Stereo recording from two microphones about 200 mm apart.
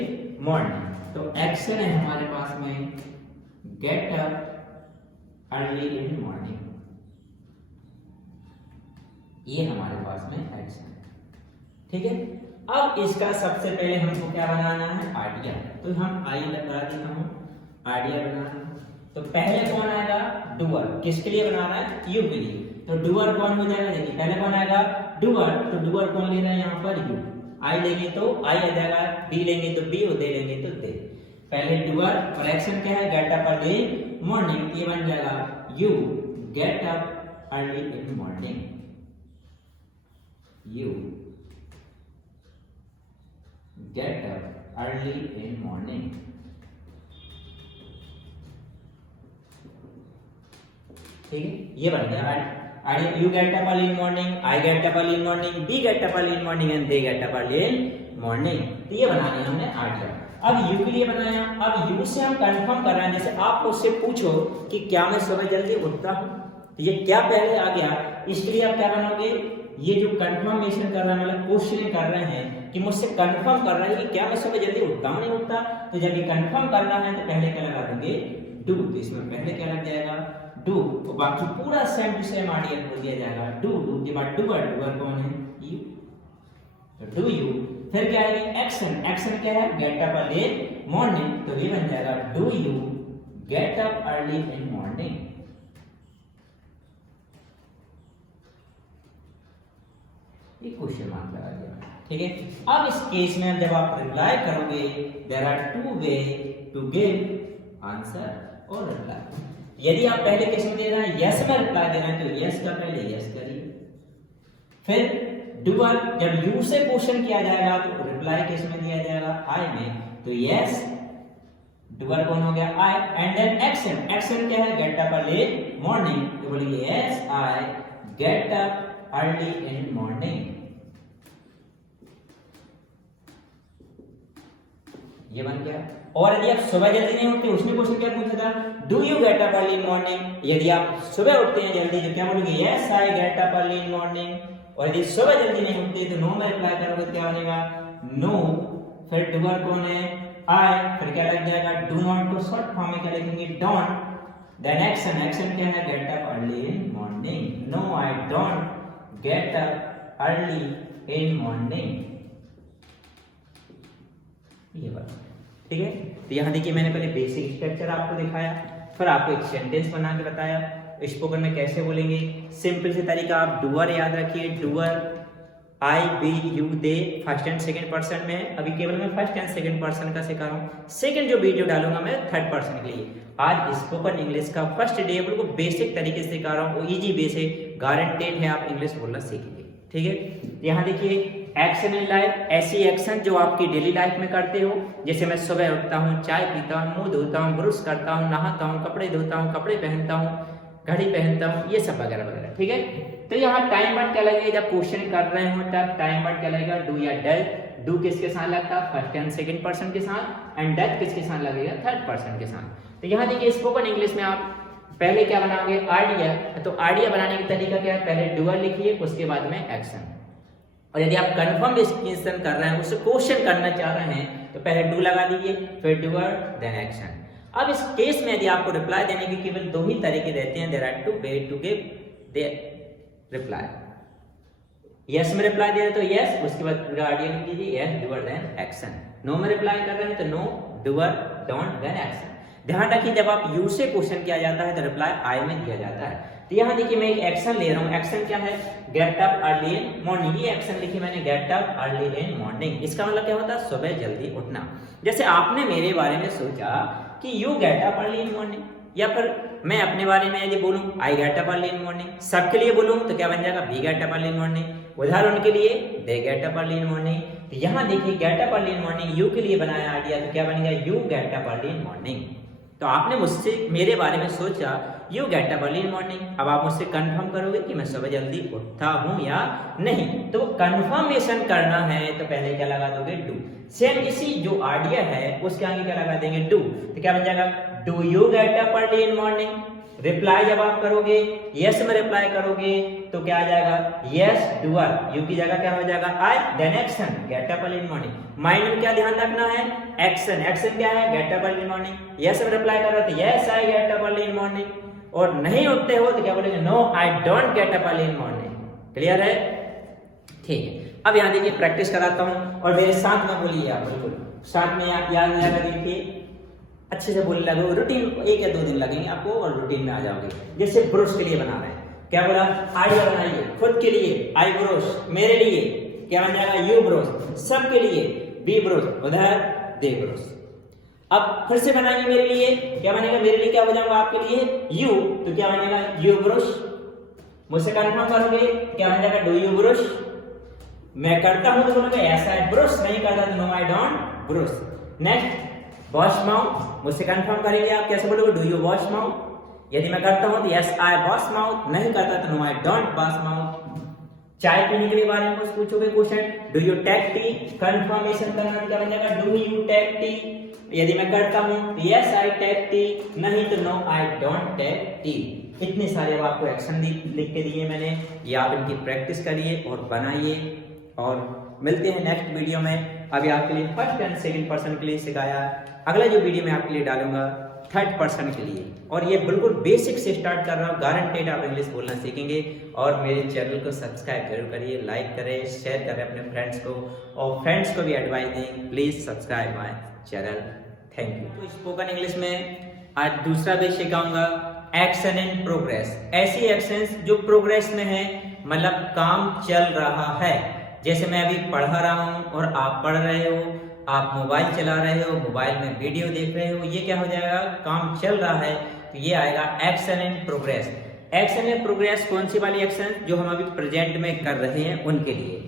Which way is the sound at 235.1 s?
Centre (ahead or behind).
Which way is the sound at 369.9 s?
10° left (ahead or behind).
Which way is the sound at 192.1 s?
5° right (ahead or behind).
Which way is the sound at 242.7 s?
10° right (ahead or behind).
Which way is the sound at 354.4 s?
10° left (ahead or behind).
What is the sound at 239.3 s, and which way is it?
A man's voice, centre (ahead or behind).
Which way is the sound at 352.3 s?
15° left (ahead or behind).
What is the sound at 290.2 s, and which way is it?
Speech, centre (ahead or behind).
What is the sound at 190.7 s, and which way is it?
A man's voice, centre (ahead or behind).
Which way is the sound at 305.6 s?
Centre (ahead or behind).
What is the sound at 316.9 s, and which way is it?
A man's voice, 10° left (ahead or behind).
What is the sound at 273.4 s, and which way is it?
A man's voice, 5° right (ahead or behind).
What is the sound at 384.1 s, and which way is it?
A man's voice, centre (ahead or behind).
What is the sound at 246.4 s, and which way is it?
A man's voice, centre (ahead or behind).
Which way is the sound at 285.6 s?
Centre (ahead or behind).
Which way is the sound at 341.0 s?
30° left (ahead or behind).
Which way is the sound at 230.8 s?
Centre (ahead or behind).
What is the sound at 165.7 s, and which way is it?
A man's voice, 15° left (ahead or behind).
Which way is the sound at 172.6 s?
5° right (ahead or behind).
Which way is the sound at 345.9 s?
15° left (ahead or behind).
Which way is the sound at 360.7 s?
30° left (ahead or behind).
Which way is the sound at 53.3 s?
25° left (ahead or behind).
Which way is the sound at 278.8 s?
5° right (ahead or behind).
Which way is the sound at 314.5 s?
15° left (ahead or behind).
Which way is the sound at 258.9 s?
Centre (ahead or behind).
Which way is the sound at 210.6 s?
Centre (ahead or behind).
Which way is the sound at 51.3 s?
20° left (ahead or behind).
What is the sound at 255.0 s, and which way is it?
A man's voice, centre (ahead or behind).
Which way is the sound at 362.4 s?
30° left (ahead or behind).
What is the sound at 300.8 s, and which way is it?
A man's voice, centre (ahead or behind).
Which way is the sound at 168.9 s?
Centre (ahead or behind).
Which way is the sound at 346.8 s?
10° left (ahead or behind).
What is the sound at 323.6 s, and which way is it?
A man's voice, 30° left (ahead or behind).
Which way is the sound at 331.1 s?
25° left (ahead or behind).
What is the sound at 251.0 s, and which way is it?
A man's voice, centre (ahead or behind).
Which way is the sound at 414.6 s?
10° left (ahead or behind).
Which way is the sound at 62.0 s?
25° left (ahead or behind).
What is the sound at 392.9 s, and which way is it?
A man's voice, 5° right (ahead or behind).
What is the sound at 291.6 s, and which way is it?
Speech, centre (ahead or behind).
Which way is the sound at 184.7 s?
Centre (ahead or behind).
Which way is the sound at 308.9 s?
10° right (ahead or behind).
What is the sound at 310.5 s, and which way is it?
A man's voice, centre (ahead or behind).